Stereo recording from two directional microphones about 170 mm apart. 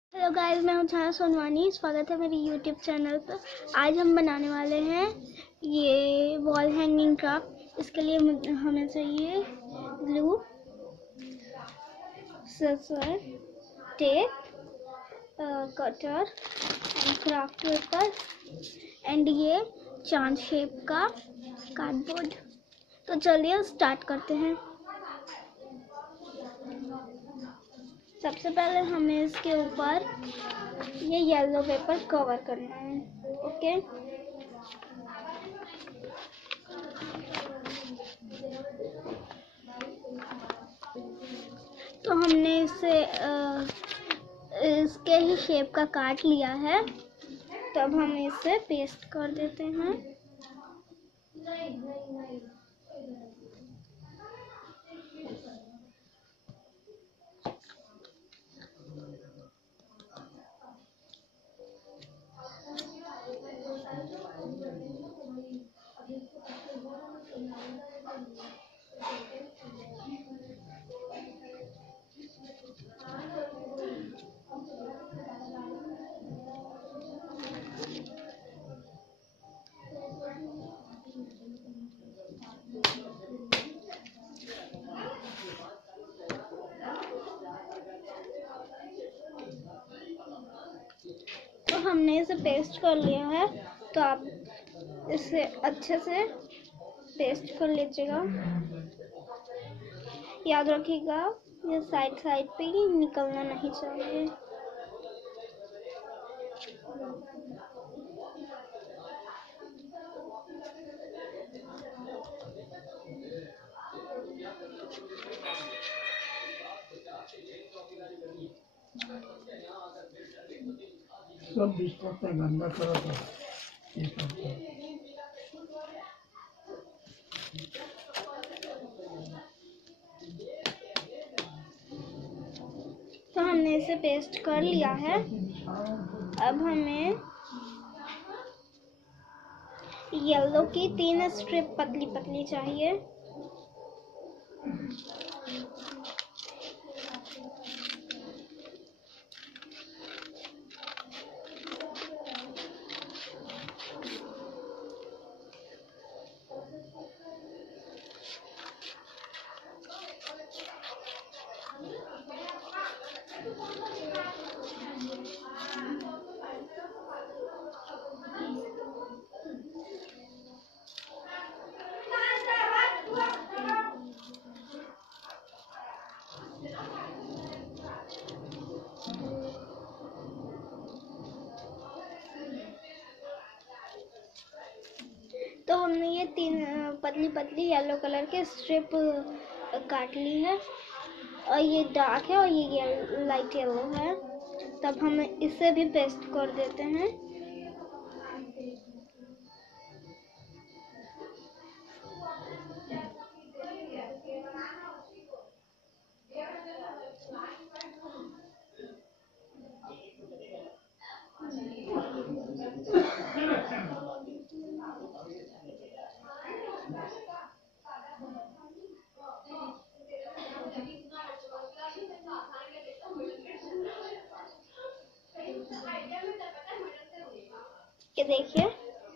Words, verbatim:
Hello guys, मैं हूं छाया सोनवानी। स्वागत है मेरी यूट्यूब चैनल पर। आज हम बनाने वाले हैं ये वॉल हैंगिंग क्राफ्ट। इसके लिए हमें चाहिए glue, scissor, tape, cutter and craft paper and ये चांद शेप का कार्डबोर्ड। तो चलिए स्टार्ट करते हैं। सबसे पहले हमें इसके ऊपर ये येलो पेपर कवर करना है। ओके, तो हमने इसे आ, इसके ही शेप का काट लिया है। तब हम इसे पेस्ट कर देते हैं। तो हमने इसे पेस्ट कर लिया है, तो आप इसे अच्छे से पेस्ट कर लीजिएगा। याद रखिएगा ये साइड साइड पे ही निकलना नहीं चाहिए। सब बिस्तर पे गंदा करा था ये सब। तो हमने इसे पेस्ट कर लिया है। अब हमें येलो की तीन स्ट्रिप पतली पतली चाहिए। तो हमने ये तीन पतली पतली येलो कलर के स्ट्रिप काट ली है, और ये डार्क है और ये लाइट येलो है। तब हम इसे भी पेस्ट कर देते हैं। ये देखिए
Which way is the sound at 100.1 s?
Centre (ahead or behind).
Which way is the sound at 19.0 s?
5° right (ahead or behind).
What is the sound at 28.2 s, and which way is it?
A child's voice, centre (ahead or behind).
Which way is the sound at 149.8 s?
5° right (ahead or behind).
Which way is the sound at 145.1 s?
5° right (ahead or behind).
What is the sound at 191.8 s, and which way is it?
Speech, 5° right (ahead or behind).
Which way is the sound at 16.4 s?
20° right (ahead or behind).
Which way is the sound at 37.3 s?
Centre (ahead or behind).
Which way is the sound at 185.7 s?
5° right (ahead or behind).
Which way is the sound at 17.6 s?
25° right (ahead or behind).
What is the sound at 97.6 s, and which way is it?
A woman's voice, 5° right (ahead or behind).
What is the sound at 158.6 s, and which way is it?
Printer, centre (ahead or behind).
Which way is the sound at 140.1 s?
5° right (ahead or behind).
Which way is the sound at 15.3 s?
5° right (ahead or behind).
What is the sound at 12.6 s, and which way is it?
Speech, 5° right (ahead or behind).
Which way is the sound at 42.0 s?
5° right (ahead or behind).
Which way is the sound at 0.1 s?
5° right (ahead or behind).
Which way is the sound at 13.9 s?
Centre (ahead or behind).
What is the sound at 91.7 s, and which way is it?
A woman's voice, 5° right (ahead or behind).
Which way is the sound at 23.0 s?
5° right (ahead or behind).